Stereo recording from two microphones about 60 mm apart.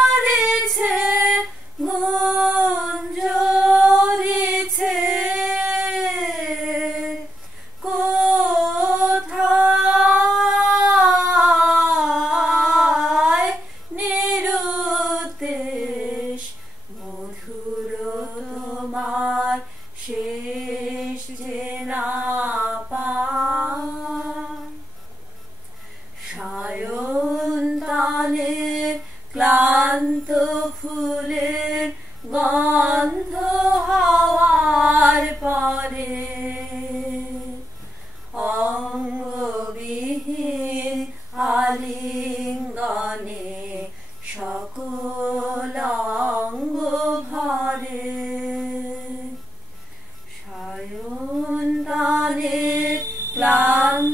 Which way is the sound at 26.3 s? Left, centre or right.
Centre.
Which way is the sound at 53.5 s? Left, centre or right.
Right.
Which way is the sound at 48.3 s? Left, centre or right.
Centre.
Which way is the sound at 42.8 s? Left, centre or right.
Centre.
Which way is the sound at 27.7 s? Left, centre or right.
Centre.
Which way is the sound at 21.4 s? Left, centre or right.
Centre.